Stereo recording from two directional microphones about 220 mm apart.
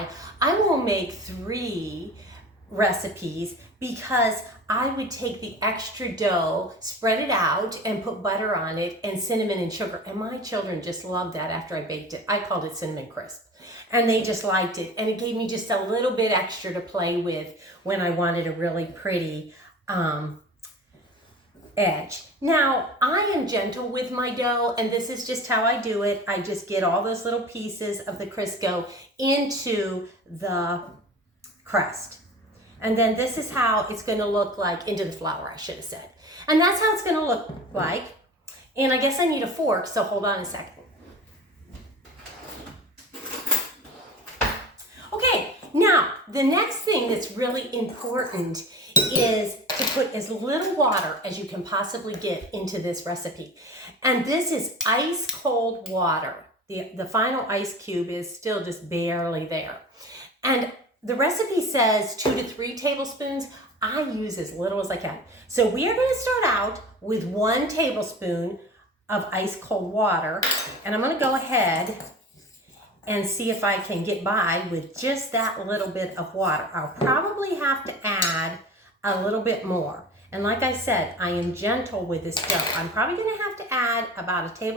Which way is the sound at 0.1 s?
15° right (ahead or behind).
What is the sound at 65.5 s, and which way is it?
Speech, 15° right (ahead or behind).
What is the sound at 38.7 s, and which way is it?
A woman's voice, 15° right (ahead or behind).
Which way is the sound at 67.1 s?
15° right (ahead or behind).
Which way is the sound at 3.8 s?
10° right (ahead or behind).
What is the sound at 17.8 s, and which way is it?
A woman's voice, 15° right (ahead or behind).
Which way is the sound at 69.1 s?
10° right (ahead or behind).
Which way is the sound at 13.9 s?
15° right (ahead or behind).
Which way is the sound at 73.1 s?
10° right (ahead or behind).